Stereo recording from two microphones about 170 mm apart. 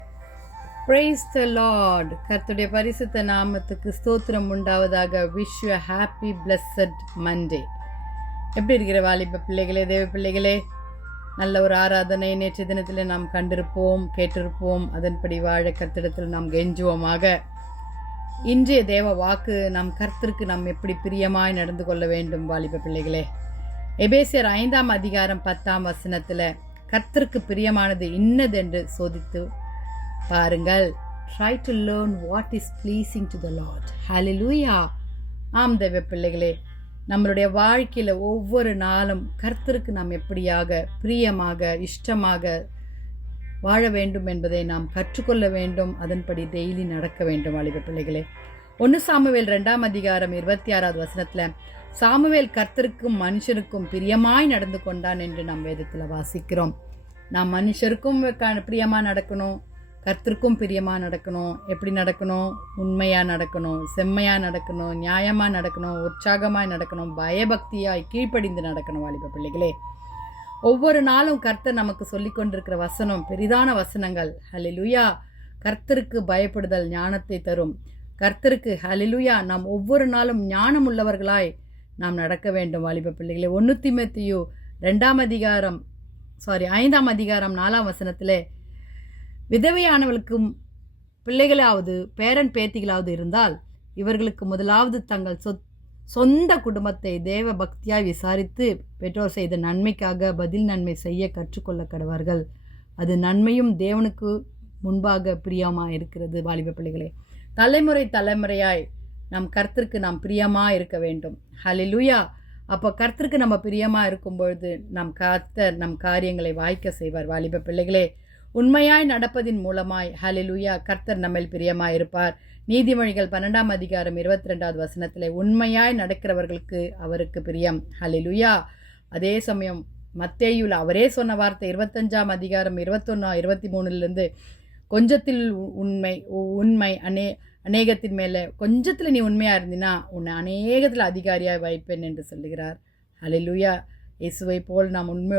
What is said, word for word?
Praise the Lord. கர்த்தருடைய பரிசுத்த நாமத்துக்கு ஸ்தோத்திரம் உண்டாவதாக. Wish you a happy blessed Monday. எப்படி இருக்கிற வாலிப பிள்ளைகளே, தேவ பிள்ளைகளே? நல்ல ஒரு ஆராதனை நேற்று தினத்தில் நாம் கண்டிருப்போம், கேட்டிருப்போம். அதன்படி வாழ கர்த்தரிடத்தில் நாம் கெஞ்சுவோமாக. இன்றைய தேவ வாக்கு நாம் கர்த்தருக்கு நாம் எப்படி பிரியமாய் நடந்து கொள்ள வேண்டும் வாலிப பிள்ளைகளே. எபேசியர் ஐந்தாம் அதிகாரம் பத்தாம் வசனத்தில் கர்த்தருக்கு பிரியமானது இன்னது என்று சோதித்து பாருங்கள். Try to learn what is pleasing to the Lord. Hallelujah. ஆம் தேவ பிள்ளைகளே, நம்மளுடைய வாழ்க்கையில் ஒவ்வொரு நாளும் கர்த்தருக்கு நாம் எப்படியாக பிரியமாக இஷ்டமாக வாழ வேண்டும் என்பதை நாம் கற்றுக்கொள்ள வேண்டும். அதன்படி டெய்லி நடக்க வேண்டும் வாலிப பிள்ளைகளே. ஒன்று சாமுவேல் ரெண்டாம் அதிகாரம் இருபத்தி ஆறாவது வசனத்தில் சாமுவேல் கர்த்தருக்கும் மனுஷருக்கும் பிரியமாய் நடந்து கொண்டான் என்று நாம் வேதத்தில் வாசிக்கிறோம். நாம் மனுஷருக்கும் பிரியமாக நடக்கணும், கர்த்தருக்கும் பிரியமாக நடக்கணும். எப்படி நடக்கணும்? உண்மையாக நடக்கணும், செம்மையாக நடக்கணும், நியாயமாக நடக்கணும், உற்சாகமாக நடக்கணும், பயபக்தியாய் கீழ்ப்படிந்து நடக்கணும் வாலிப பிள்ளைகளே. ஒவ்வொரு நாளும் கர்த்தர் நமக்கு சொல்லி கொண்டிருக்கிற வசனம் பெரிதான வசனங்கள். ஹல்லேலூயா. கர்த்தருக்கு பயப்படுதல் ஞானத்தை தரும். கர்த்தருக்கு ஹல்லேலூயா நாம் ஒவ்வொரு நாளும் ஞானம் உள்ளவர்களாய் நாம் நடக்க வேண்டும் வாலிப பிள்ளைகளே. ஒன்று தீமோத்தேயு ரெண்டாம் அதிகாரம் சாரி ஐந்தாம் அதிகாரம் நாலாம் வசனத்திலே விதவையானவளுக்கும் பிள்ளைகளாவது பேரன் பேத்திகளாவது இருந்தால் இவர்களுக்கு முதலாவது தங்கள் சொ சொந்த குடும்பத்தை தேவ பக்தியாய் விசாரித்து பெற்றோர் செய்த நன்மைக்காக பதில் நன்மை செய்ய கற்றுக்கொள்ள கடவார்கள். அது நன்மையும் தேவனுக்கு முன்பாக பிரியமாக இருக்கிறது வாலிப பிள்ளைகளே. தலைமுறை தலைமுறையாய் நம் கர்த்தருக்கு நாம் பிரியமாக இருக்க வேண்டும். ஹல்லேலூயா. அப்போ கர்த்தருக்கு நம்ம பிரியமாக இருக்கும் பொழுது நம் கர்த்தர் நம் காரியங்களை வாய்க்க செய்வார் வாலிப பிள்ளைகளே. உண்மையாய் நடப்பதின் மூலமாய் ஹல்லேலூயா கர்த்தர் நம்மில் பிரியமாய் இருப்பார். நீதிமொழிகள் பன்னெண்டாம் அதிகாரம் இருபத்தி ரெண்டாவது வசனத்தில் உண்மையாய் நடக்கிறவர்களுக்கு அவருக்கு பிரியம். ஹல்லேலூயா. அதே சமயம் மத்தேயுல அவரே சொன்ன வார்த்தை இருபத்தஞ்சாம் அதிகாரம் இருபத்தொன்னா இருபத்தி மூணுலேருந்து கொஞ்சத்தில் உண்மை உண்மை அநே அநேகத்தின் மேலே கொஞ்சத்தில் நீ உண்மையாக இருந்தினா உன்னை அநேகத்தில் அதிகாரியாக வைப்பேன் என்று சொல்லுகிறார். ஹல்லேலூயா. இயேசுவை போல் நாம் உண்மை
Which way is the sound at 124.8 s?
30° left (ahead or behind).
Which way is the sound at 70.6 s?
30° left (ahead or behind).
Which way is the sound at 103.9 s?
30° left (ahead or behind).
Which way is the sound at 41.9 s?
35° left (ahead or behind).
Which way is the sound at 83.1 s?
30° left (ahead or behind).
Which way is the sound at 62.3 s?
30° left (ahead or behind).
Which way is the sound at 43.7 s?
30° left (ahead or behind).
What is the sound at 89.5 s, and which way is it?
Speech, 30° left (ahead or behind).